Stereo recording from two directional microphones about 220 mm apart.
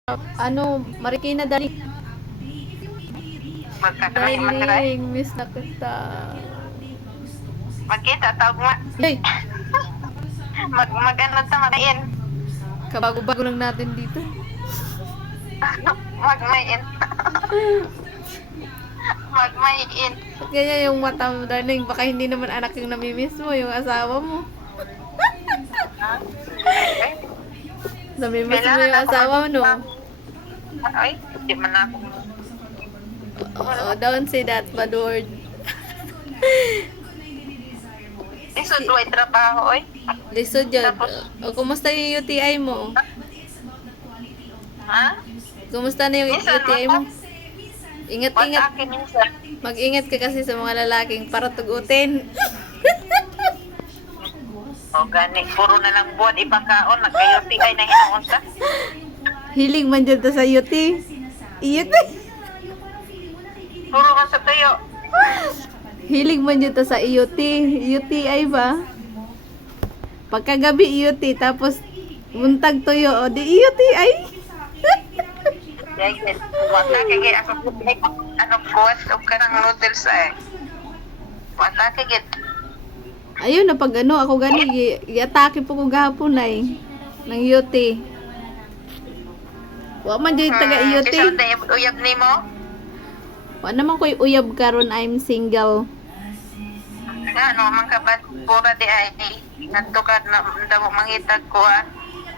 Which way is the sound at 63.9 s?
40° left (ahead or behind).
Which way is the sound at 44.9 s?
40° left (ahead or behind).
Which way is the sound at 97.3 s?
45° left (ahead or behind).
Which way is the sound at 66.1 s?
Centre (ahead or behind).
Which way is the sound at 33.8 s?
Centre (ahead or behind).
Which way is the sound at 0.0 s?
Centre (ahead or behind).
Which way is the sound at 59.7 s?
Centre (ahead or behind).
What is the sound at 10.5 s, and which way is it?
Speech, 35° left (ahead or behind).